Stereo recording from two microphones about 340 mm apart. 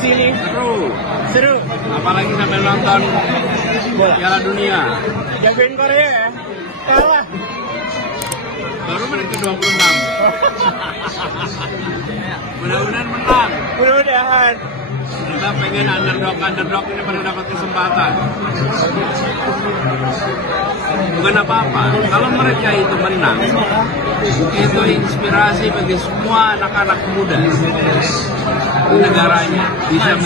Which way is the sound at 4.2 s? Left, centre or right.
Centre.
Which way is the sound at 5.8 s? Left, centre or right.
Right.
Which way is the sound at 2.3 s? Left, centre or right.
Centre.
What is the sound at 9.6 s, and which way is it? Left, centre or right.
Speech, centre.